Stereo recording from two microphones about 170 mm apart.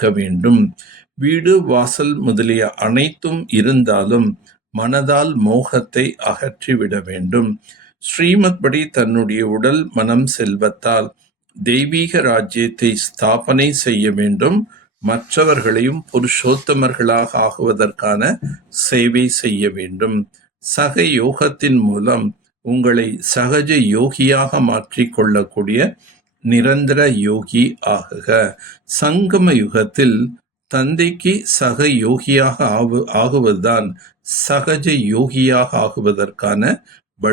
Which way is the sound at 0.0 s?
55° right (ahead or behind).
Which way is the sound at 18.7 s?
60° right (ahead or behind).